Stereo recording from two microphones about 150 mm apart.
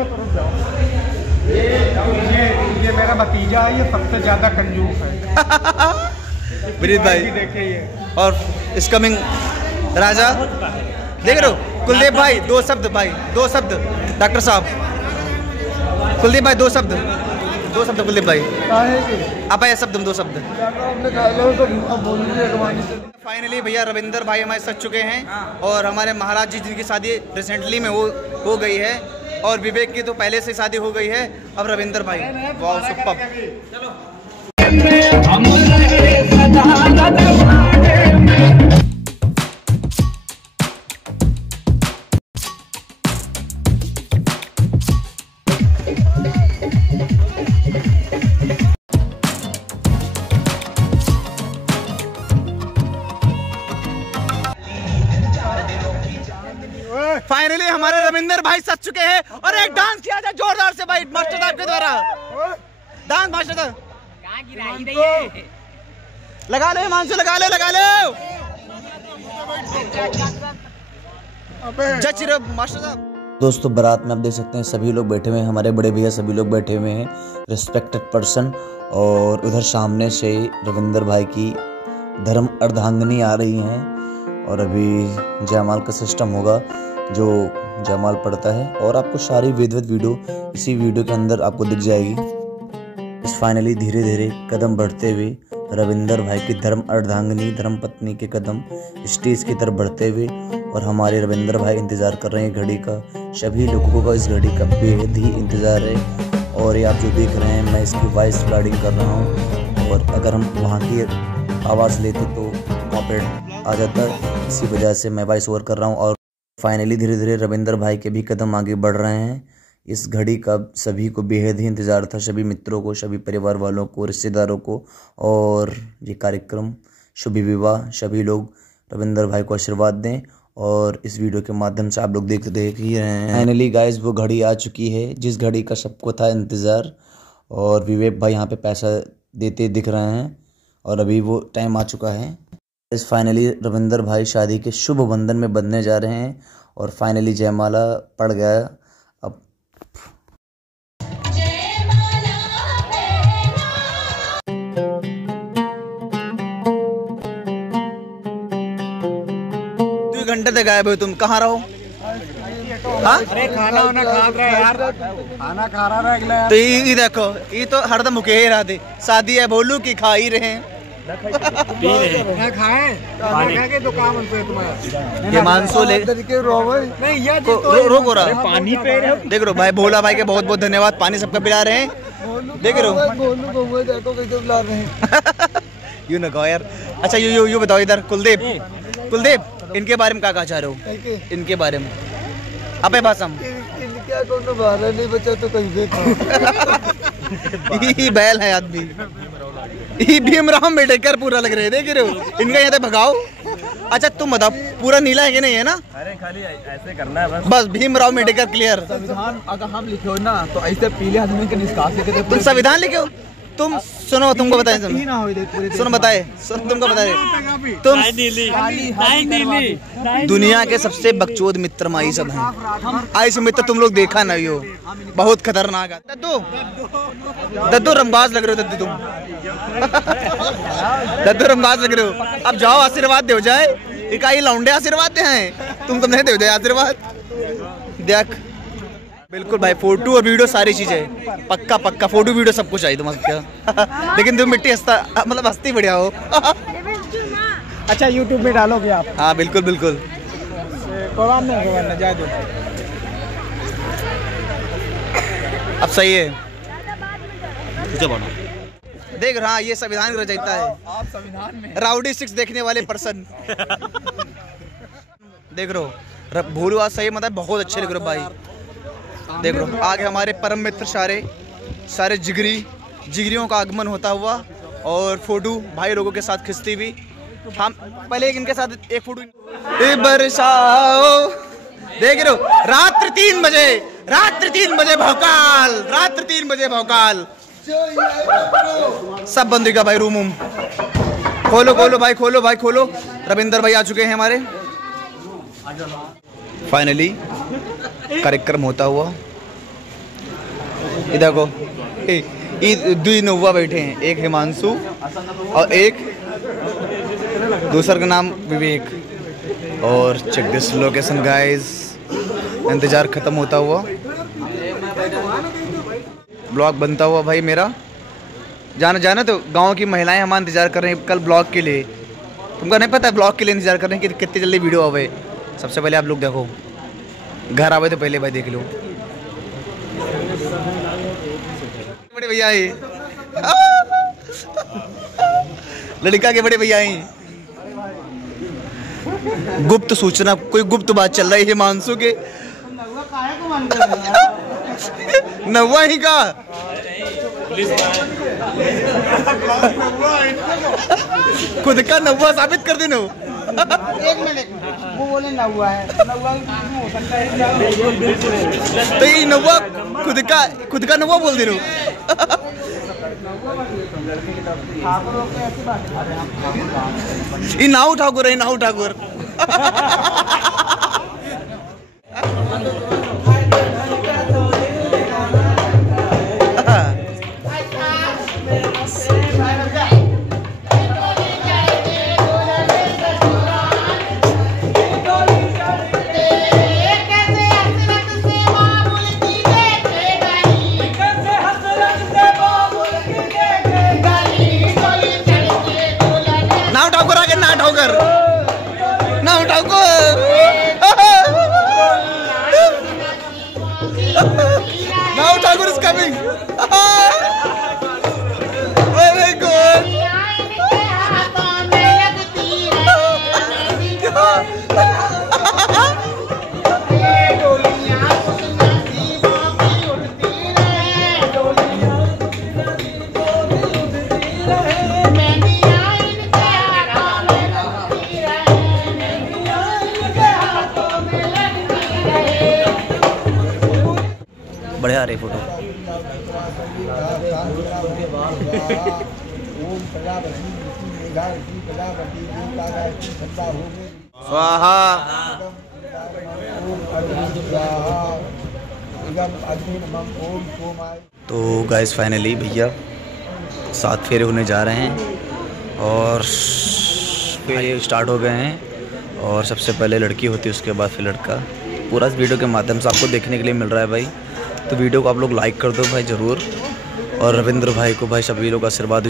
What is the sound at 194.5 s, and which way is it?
Speech, 25° left (ahead or behind).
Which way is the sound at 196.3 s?
10° right (ahead or behind).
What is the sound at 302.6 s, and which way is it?
A man's voice, 5° right (ahead or behind).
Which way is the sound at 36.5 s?
15° right (ahead or behind).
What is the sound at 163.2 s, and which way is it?
Speech, 55° left (ahead or behind).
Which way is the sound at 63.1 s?
5° right (ahead or behind).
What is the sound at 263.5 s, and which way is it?
Speech, 35° left (ahead or behind).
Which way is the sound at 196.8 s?
90° left.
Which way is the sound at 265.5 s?
5° right (ahead or behind).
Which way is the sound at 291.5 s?
Centre (ahead or behind).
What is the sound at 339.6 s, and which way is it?
Speech, 15° right (ahead or behind).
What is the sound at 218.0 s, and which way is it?
Speech, 55° left (ahead or behind).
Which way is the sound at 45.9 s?
90° right.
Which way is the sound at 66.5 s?
10° left (ahead or behind).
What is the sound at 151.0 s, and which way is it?
Music, 55° left (ahead or behind).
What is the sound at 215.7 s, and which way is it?
A man's voice, 10° right (ahead or behind).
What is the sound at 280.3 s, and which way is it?
A man's voice, 5° left (ahead or behind).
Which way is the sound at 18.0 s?
5° right (ahead or behind).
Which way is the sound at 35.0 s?
25° right (ahead or behind).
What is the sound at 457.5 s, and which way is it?
Speech, 15° right (ahead or behind).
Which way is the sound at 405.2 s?
10° right (ahead or behind).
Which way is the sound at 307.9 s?
10° right (ahead or behind).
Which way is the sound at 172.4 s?
90° left.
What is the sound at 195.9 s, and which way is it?
Speech, 55° left (ahead or behind).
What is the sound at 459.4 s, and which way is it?
Speech, 20° right (ahead or behind).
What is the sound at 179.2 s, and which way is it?
A man's voice, centre (ahead or behind).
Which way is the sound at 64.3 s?
75° left (ahead or behind).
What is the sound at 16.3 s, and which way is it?
A man's voice, 10° right (ahead or behind).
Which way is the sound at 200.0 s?
5° right (ahead or behind).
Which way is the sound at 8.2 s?
10° right (ahead or behind).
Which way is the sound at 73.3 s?
35° right (ahead or behind).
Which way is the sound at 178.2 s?
90° left.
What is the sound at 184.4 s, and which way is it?
Speech, 45° left (ahead or behind).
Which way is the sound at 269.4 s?
Centre (ahead or behind).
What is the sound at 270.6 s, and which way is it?
A man's voice, 15° left (ahead or behind).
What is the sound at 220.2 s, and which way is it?
A man's voice, 5° right (ahead or behind).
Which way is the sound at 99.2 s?
30° right (ahead or behind).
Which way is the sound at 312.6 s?
15° right (ahead or behind).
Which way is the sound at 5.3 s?
10° right (ahead or behind).